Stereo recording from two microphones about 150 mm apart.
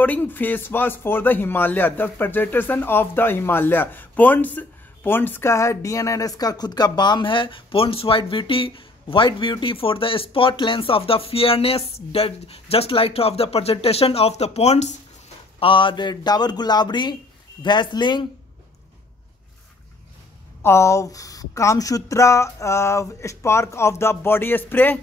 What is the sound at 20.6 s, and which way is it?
Speech, 20° left (ahead or behind).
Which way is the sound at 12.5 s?
40° left (ahead or behind).